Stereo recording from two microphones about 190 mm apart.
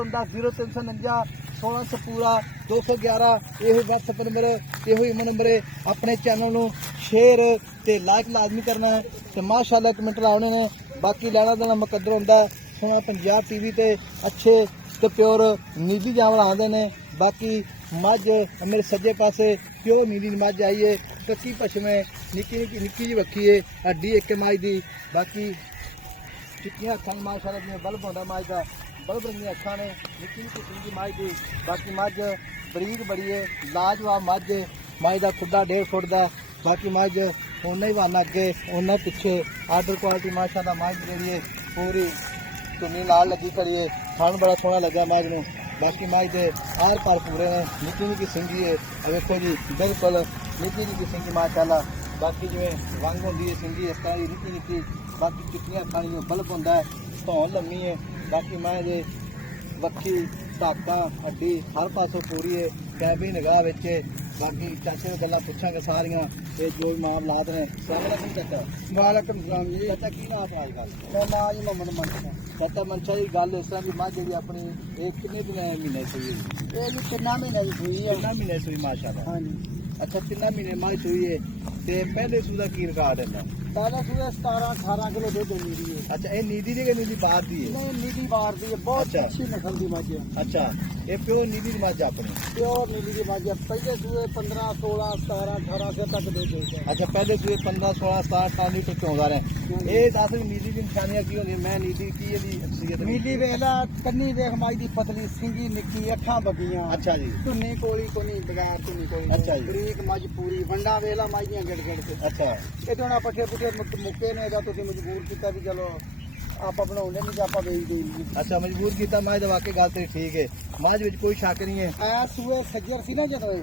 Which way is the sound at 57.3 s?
30° right (ahead or behind).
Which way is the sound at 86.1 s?
50° right (ahead or behind).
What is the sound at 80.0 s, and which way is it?
Speech, 50° right (ahead or behind).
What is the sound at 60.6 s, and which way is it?
Speech, 35° right (ahead or behind).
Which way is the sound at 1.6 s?
25° right (ahead or behind).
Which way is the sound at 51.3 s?
15° right (ahead or behind).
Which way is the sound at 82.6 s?
55° right (ahead or behind).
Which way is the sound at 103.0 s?
45° left (ahead or behind).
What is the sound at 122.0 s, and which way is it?
Speech, 35° left (ahead or behind).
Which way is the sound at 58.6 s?
35° right (ahead or behind).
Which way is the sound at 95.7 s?
40° left (ahead or behind).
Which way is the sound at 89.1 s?
50° right (ahead or behind).